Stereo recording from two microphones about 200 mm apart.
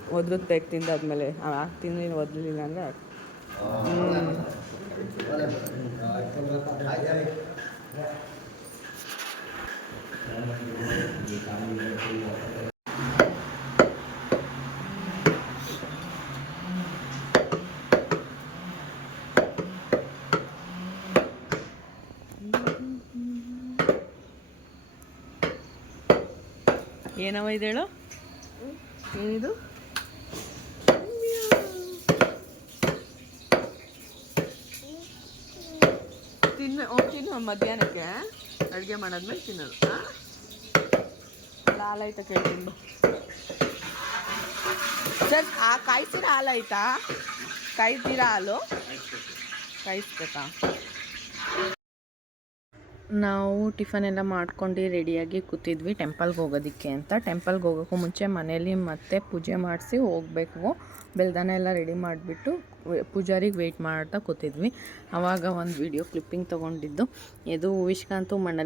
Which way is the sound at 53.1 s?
Centre (ahead or behind).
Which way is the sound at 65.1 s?
Centre (ahead or behind).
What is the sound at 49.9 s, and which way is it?
Speech, 15° left (ahead or behind).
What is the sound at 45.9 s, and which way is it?
A woman's voice, 20° left (ahead or behind).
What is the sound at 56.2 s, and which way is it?
Speech, 20° right (ahead or behind).